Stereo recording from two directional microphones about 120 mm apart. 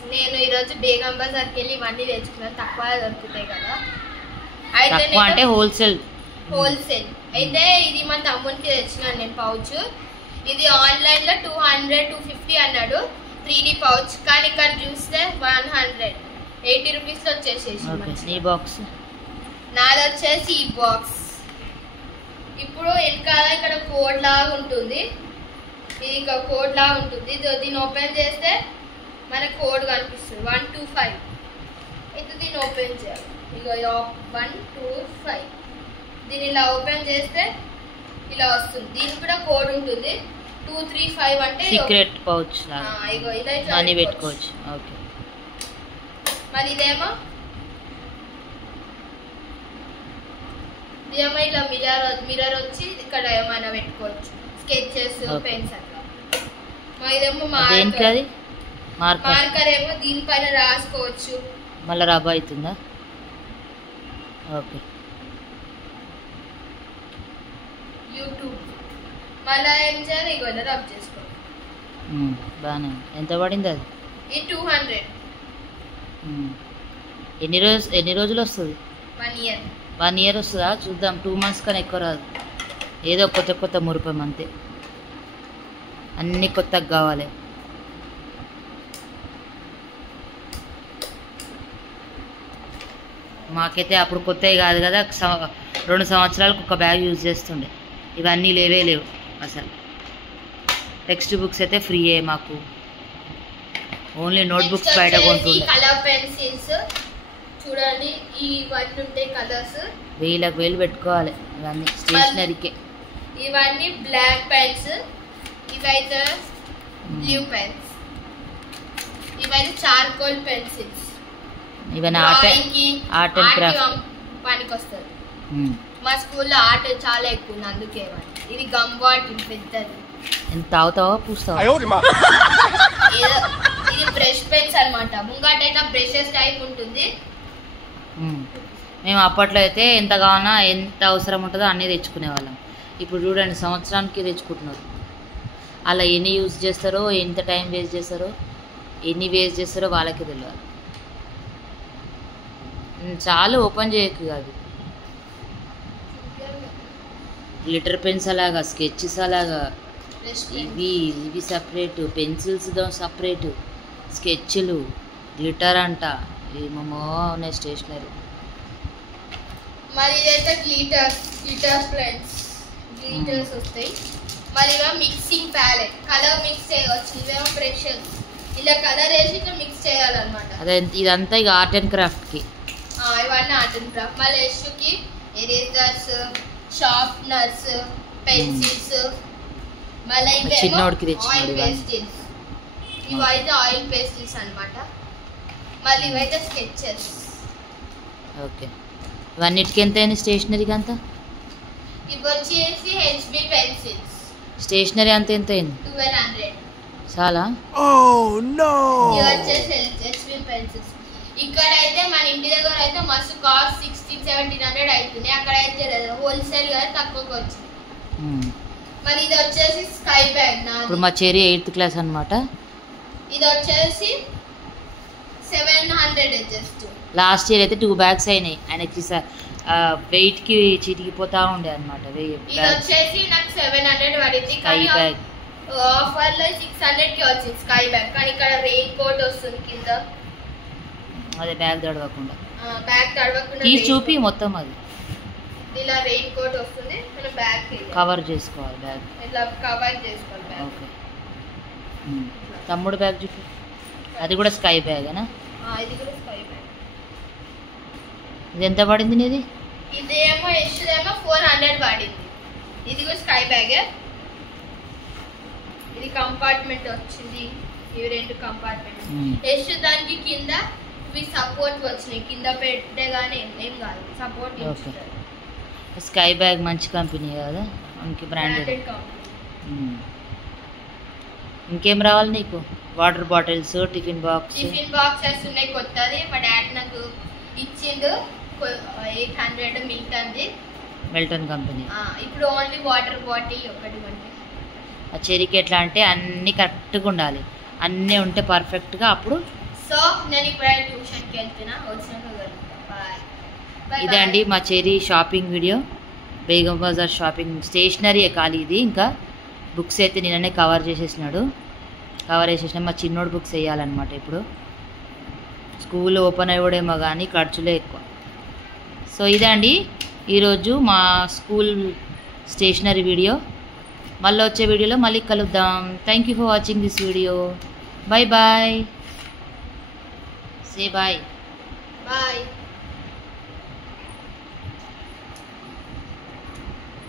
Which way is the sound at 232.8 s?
25° right (ahead or behind).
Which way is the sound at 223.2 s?
10° right (ahead or behind).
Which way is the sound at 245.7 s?
30° right (ahead or behind).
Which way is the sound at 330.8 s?
5° right (ahead or behind).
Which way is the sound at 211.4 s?
15° right (ahead or behind).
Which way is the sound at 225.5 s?
15° right (ahead or behind).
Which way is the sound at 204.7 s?
5° left (ahead or behind).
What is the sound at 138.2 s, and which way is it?
Speech, 15° right (ahead or behind).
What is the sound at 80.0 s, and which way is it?
A woman's voice, 10° right (ahead or behind).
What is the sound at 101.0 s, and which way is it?
Speech, 20° right (ahead or behind).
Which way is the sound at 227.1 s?
Centre (ahead or behind).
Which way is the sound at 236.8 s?
25° right (ahead or behind).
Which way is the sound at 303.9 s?
5° right (ahead or behind).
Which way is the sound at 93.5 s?
10° right (ahead or behind).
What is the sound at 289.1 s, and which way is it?
Speech, 15° right (ahead or behind).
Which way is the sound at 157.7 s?
5° left (ahead or behind).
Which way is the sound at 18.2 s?
10° right (ahead or behind).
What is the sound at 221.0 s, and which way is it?
Speech, centre (ahead or behind).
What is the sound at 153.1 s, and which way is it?
A woman's voice, 10° left (ahead or behind).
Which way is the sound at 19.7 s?
Centre (ahead or behind).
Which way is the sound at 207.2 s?
5° left (ahead or behind).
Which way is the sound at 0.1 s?
10° right (ahead or behind).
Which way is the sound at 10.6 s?
10° right (ahead or behind).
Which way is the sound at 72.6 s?
10° right (ahead or behind).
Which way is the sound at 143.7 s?
10° left (ahead or behind).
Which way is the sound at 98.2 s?
20° right (ahead or behind).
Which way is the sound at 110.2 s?
10° right (ahead or behind).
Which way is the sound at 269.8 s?
5° right (ahead or behind).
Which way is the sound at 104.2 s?
15° right (ahead or behind).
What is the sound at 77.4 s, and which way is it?
A woman's voice, 10° right (ahead or behind).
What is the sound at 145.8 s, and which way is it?
A woman's voice, 5° left (ahead or behind).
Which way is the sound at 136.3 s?
15° right (ahead or behind).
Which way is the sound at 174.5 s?
15° right (ahead or behind).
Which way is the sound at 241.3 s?
10° right (ahead or behind).